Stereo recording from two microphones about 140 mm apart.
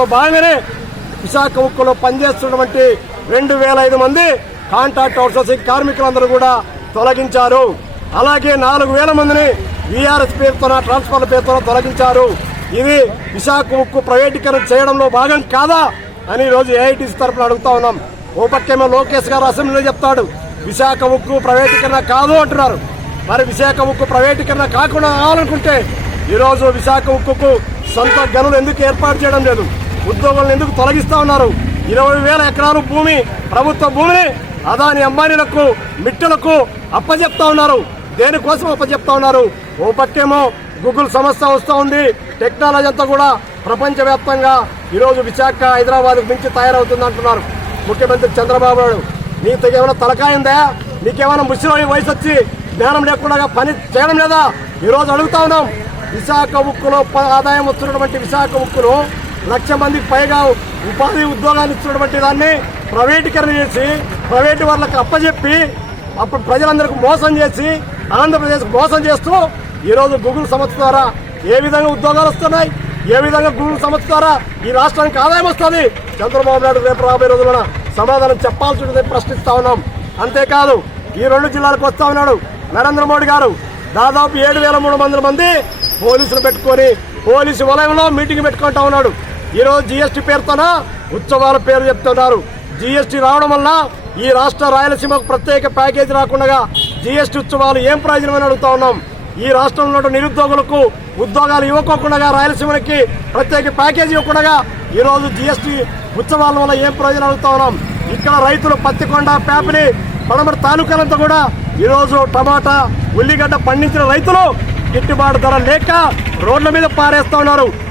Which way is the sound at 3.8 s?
15° left (ahead or behind).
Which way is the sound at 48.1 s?
10° left (ahead or behind).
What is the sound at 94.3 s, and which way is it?
A man's voice, 5° left (ahead or behind).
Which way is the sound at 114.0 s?
10° left (ahead or behind).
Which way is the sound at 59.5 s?
15° left (ahead or behind).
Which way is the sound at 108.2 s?
25° left (ahead or behind).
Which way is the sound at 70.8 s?
10° left (ahead or behind).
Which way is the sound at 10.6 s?
10° left (ahead or behind).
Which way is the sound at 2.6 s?
25° left (ahead or behind).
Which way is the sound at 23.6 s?
5° left (ahead or behind).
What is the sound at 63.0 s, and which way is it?
A man's voice, 20° left (ahead or behind).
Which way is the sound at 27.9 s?
15° left (ahead or behind).